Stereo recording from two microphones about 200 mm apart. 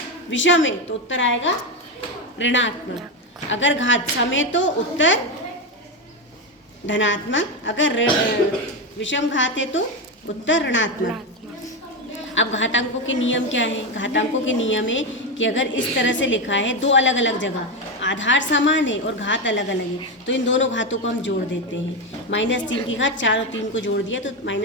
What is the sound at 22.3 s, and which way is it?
A woman's voice, 70° left (ahead or behind).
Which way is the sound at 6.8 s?
70° left (ahead or behind).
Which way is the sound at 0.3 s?
70° left (ahead or behind).